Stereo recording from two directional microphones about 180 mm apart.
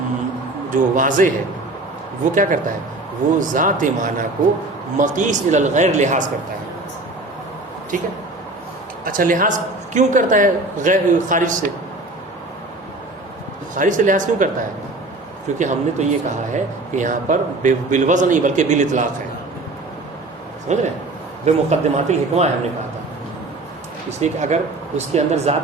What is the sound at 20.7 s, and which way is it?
Speech, 40° right (ahead or behind).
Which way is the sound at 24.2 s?
40° right (ahead or behind).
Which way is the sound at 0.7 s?
45° right (ahead or behind).